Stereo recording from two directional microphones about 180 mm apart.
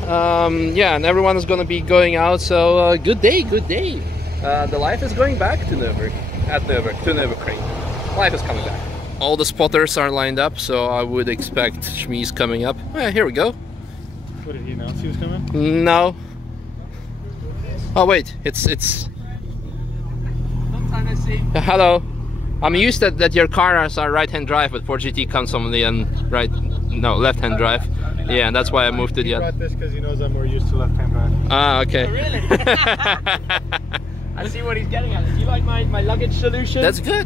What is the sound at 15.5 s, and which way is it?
Speech, centre (ahead or behind).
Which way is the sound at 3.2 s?
55° right (ahead or behind).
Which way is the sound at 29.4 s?
60° left (ahead or behind).